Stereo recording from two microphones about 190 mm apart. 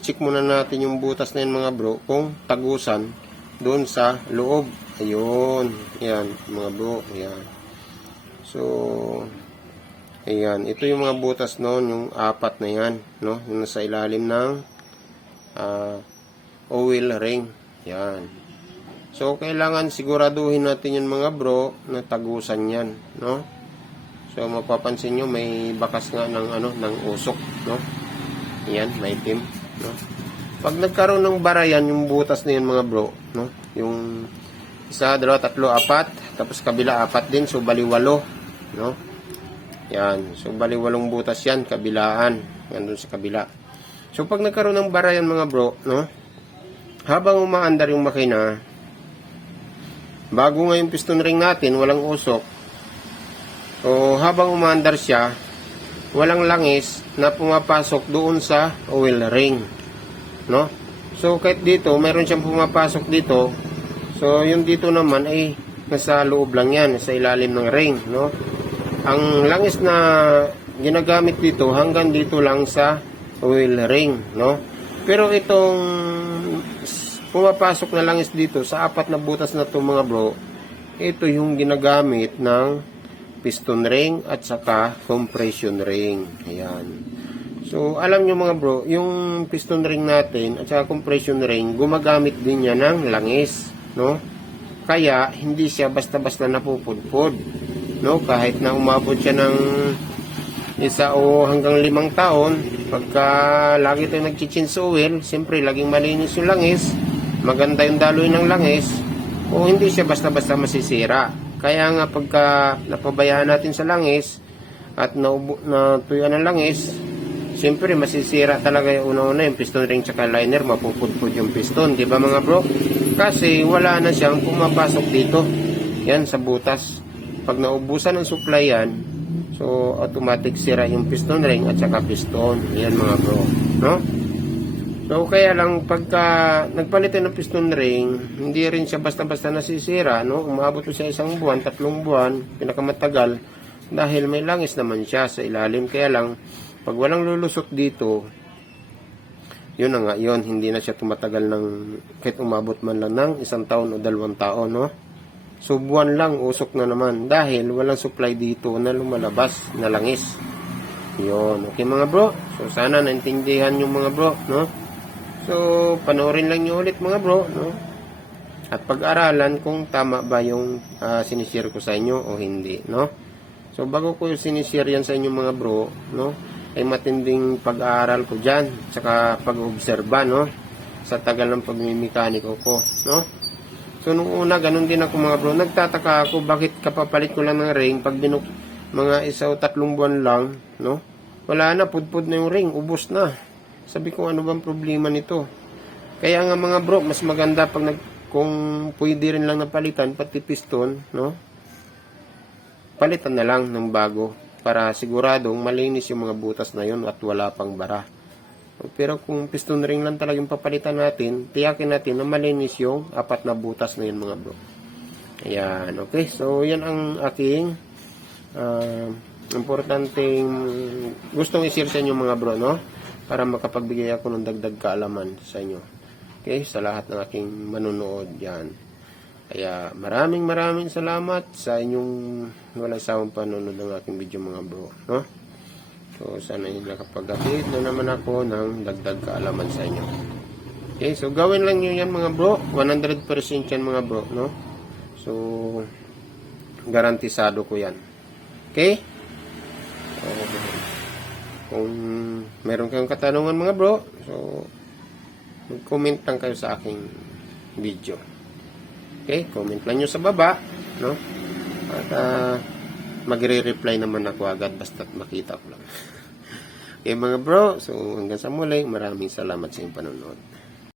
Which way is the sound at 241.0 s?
5° right (ahead or behind).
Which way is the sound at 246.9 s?
5° right (ahead or behind).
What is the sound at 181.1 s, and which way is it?
A man's voice, 5° right (ahead or behind).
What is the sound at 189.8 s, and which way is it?
A man's voice, 10° right (ahead or behind).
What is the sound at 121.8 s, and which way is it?
Speech, 10° right (ahead or behind).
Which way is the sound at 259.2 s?
5° right (ahead or behind).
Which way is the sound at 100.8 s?
10° right (ahead or behind).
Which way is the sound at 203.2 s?
10° right (ahead or behind).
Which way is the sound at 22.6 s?
Centre (ahead or behind).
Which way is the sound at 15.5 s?
Centre (ahead or behind).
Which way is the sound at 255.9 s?
Centre (ahead or behind).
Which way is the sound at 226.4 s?
10° right (ahead or behind).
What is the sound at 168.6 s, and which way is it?
Speech, 10° right (ahead or behind).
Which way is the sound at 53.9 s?
5° right (ahead or behind).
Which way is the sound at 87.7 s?
5° right (ahead or behind).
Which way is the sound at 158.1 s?
10° right (ahead or behind).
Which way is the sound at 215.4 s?
10° right (ahead or behind).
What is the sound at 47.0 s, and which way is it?
Speech, 5° right (ahead or behind).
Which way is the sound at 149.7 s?
10° right (ahead or behind).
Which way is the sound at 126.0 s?
10° right (ahead or behind).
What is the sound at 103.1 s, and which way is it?
Speech, 10° right (ahead or behind).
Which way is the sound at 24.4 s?
Centre (ahead or behind).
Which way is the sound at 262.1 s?
Centre (ahead or behind).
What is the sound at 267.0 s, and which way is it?
Speech, centre (ahead or behind).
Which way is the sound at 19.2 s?
Centre (ahead or behind).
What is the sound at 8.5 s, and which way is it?
Speech, centre (ahead or behind).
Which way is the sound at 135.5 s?
10° right (ahead or behind).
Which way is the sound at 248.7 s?
Centre (ahead or behind).